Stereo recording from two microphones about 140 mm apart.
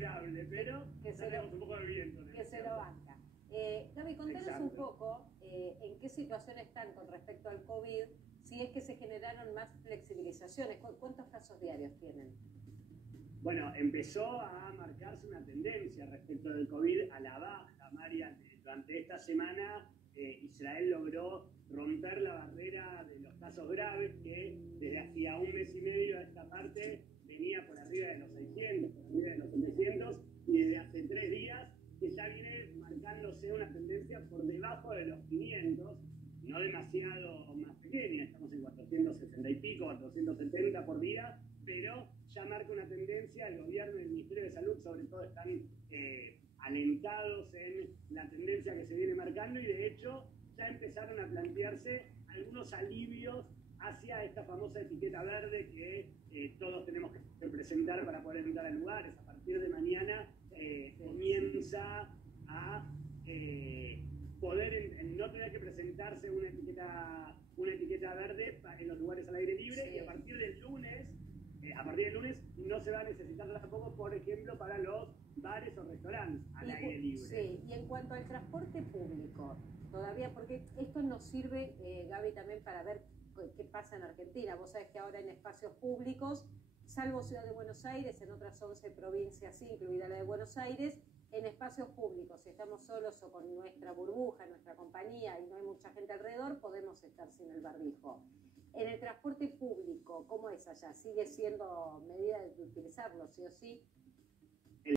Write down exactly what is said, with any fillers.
Pero que se, lo, un poco de viento, que se lo banca. Eh, Gaby, contanos Exacto. un poco eh, en qué situación están con respecto al COVID, si es que se generaron más flexibilizaciones. ¿Cuántos casos diarios tienen? Bueno, empezó a marcarse una tendencia respecto del COVID a la baja, Marian. Durante esta semana eh, Israel logró romper la barrera de los casos graves que desde hacía un mes y medio a esta parte venía por arriba de los seiscientos, por arriba de los setecientos, y desde hace tres días que ya viene marcándose una tendencia por debajo de los quinientos, no demasiado más pequeña, estamos en cuatrocientos sesenta y pico, cuatrocientos setenta por día, pero ya marca una tendencia. El gobierno y el Ministerio de Salud sobre todo están eh, alentados en la tendencia que se viene marcando, y de hecho ya empezaron a plantearse algunos alivios hacia esta famosa etiqueta verde que eh, todos tenemos que presentar para poder entrar a lugares. A partir de mañana eh, comienza a eh, poder en, en no tener que presentarse una etiqueta, una etiqueta verde en los lugares al aire libre, sí. y a partir del lunes, eh, a partir del lunes no se va a necesitar tampoco, por ejemplo, para los bares o restaurantes al y, aire libre. Sí, y en cuanto al transporte público, todavía, porque esto nos sirve, eh, Gaby, también para ver qué pasa en Argentina. Vos sabés que ahora en espacios públicos, salvo Ciudad de Buenos Aires, en otras once provincias, sí, incluida la de Buenos Aires, en espacios públicos, si estamos solos o con nuestra burbuja, nuestra compañía y no hay mucha gente alrededor, podemos estar sin el barbijo. En el transporte público, ¿cómo es allá? ¿Sigue siendo medida de utilizarlo, sí o sí?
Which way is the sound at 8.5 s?
25° left (ahead or behind).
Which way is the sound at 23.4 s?
30° left (ahead or behind).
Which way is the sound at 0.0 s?
25° left (ahead or behind).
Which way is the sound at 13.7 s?
25° left (ahead or behind).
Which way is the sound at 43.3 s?
30° left (ahead or behind).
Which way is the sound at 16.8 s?
25° left (ahead or behind).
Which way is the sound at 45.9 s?
25° left (ahead or behind).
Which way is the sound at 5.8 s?
25° left (ahead or behind).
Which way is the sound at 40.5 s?
30° left (ahead or behind).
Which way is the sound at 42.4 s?
30° left (ahead or behind).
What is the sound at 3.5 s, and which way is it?
A woman's voice, 25° left (ahead or behind).